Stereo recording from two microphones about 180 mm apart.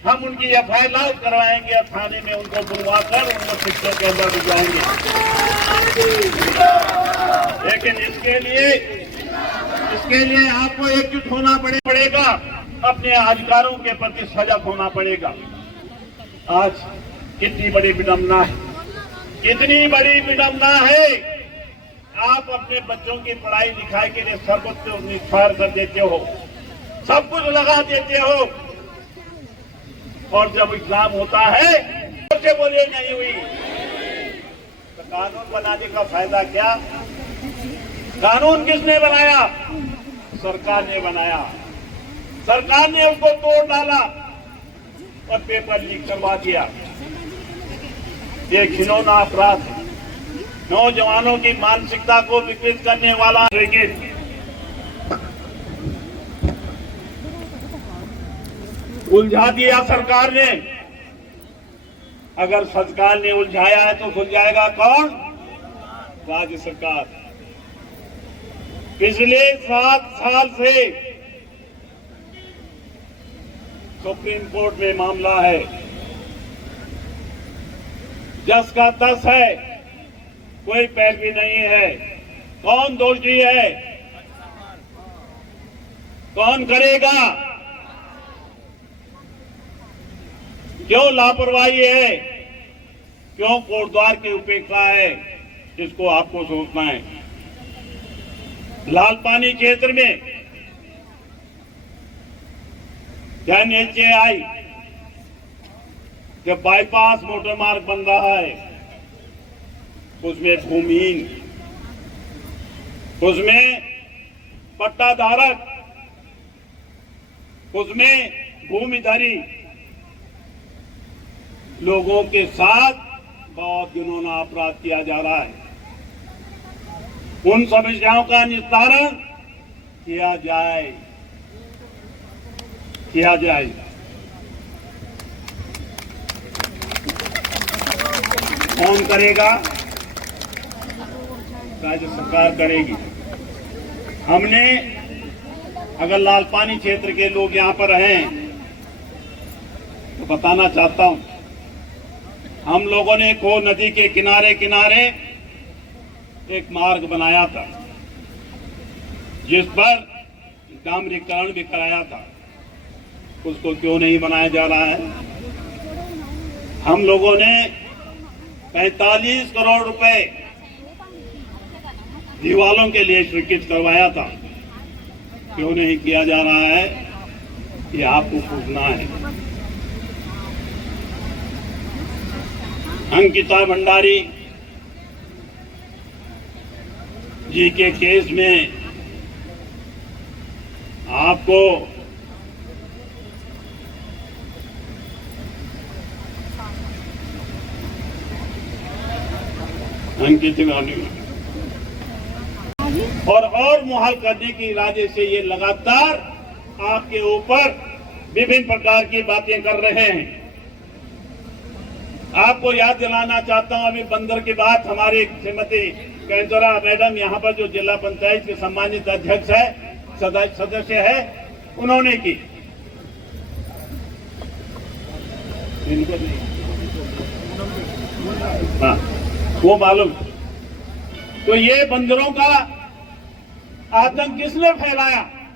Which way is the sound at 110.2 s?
35° left (ahead or behind).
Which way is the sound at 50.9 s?
15° right (ahead or behind).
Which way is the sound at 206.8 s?
40° left (ahead or behind).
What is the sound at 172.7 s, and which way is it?
A man's voice, 40° left (ahead or behind).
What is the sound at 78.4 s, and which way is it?
A man's voice, 35° left (ahead or behind).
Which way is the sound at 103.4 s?
35° left (ahead or behind).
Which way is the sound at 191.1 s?
45° left (ahead or behind).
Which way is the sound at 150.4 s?
30° left (ahead or behind).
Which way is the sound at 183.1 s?
45° left (ahead or behind).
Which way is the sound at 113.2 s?
40° left (ahead or behind).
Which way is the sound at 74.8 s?
40° left (ahead or behind).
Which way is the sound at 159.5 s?
35° left (ahead or behind).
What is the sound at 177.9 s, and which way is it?
A man's voice, 40° left (ahead or behind).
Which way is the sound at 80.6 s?
40° left (ahead or behind).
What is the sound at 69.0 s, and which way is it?
A man's voice, 35° left (ahead or behind).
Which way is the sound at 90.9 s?
35° left (ahead or behind).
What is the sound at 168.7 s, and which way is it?
A man's voice, 40° left (ahead or behind).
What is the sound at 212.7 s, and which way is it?
Speech, 40° left (ahead or behind).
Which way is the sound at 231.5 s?
30° left (ahead or behind).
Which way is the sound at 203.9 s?
40° left (ahead or behind).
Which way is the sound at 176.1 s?
40° left (ahead or behind).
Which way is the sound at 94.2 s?
35° left (ahead or behind).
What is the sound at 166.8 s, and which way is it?
A man's voice, 40° left (ahead or behind).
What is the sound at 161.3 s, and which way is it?
A man's voice, 40° left (ahead or behind).